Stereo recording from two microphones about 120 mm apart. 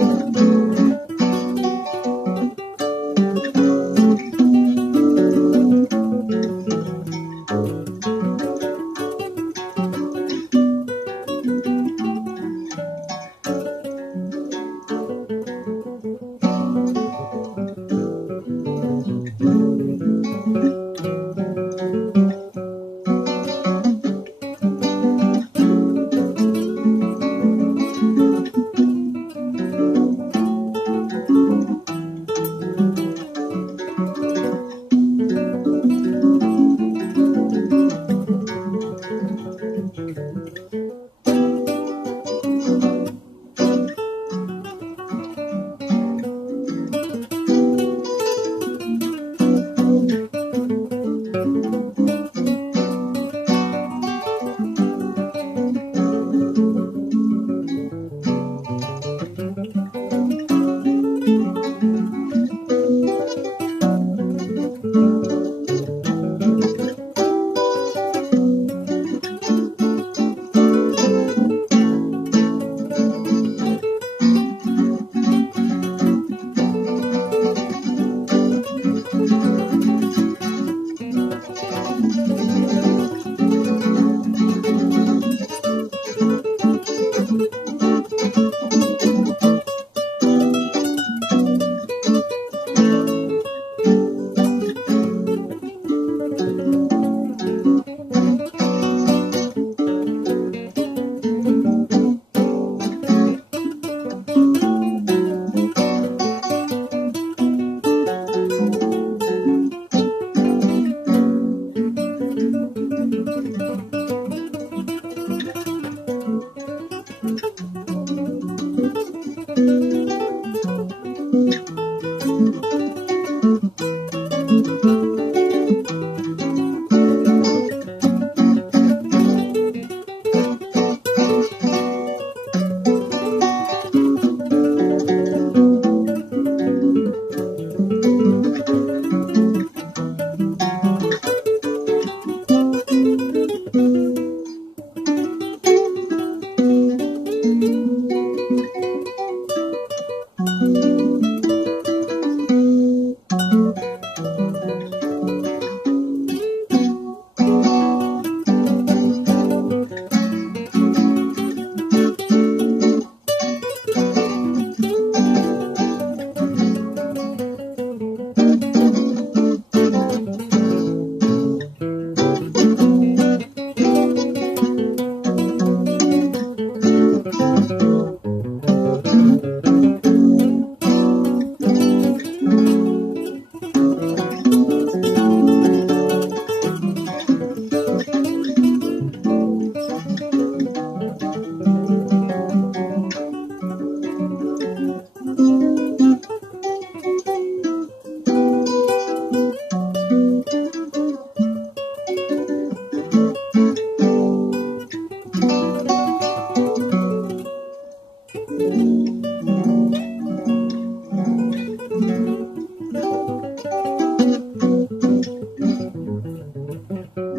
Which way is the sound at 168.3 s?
30° right (ahead or behind).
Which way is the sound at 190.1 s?
30° right (ahead or behind).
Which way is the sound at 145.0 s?
30° right (ahead or behind).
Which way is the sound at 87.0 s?
30° right (ahead or behind).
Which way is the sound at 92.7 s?
30° right (ahead or behind).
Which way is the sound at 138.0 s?
30° right (ahead or behind).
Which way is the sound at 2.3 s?
45° right (ahead or behind).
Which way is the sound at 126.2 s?
30° right (ahead or behind).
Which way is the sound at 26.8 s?
25° right (ahead or behind).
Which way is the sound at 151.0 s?
35° right (ahead or behind).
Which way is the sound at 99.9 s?
50° right (ahead or behind).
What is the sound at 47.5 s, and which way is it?
Music, 30° right (ahead or behind).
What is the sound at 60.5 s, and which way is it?
Music, 30° right (ahead or behind).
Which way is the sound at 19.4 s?
30° right (ahead or behind).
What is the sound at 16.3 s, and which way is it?
Guitar, 30° right (ahead or behind).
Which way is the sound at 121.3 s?
30° right (ahead or behind).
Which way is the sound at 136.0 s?
45° right (ahead or behind).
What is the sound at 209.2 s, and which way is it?
Guitar, 40° right (ahead or behind).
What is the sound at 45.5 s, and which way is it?
Guitar, 30° right (ahead or behind).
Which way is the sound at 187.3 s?
30° right (ahead or behind).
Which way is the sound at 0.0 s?
30° right (ahead or behind).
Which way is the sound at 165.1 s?
30° right (ahead or behind).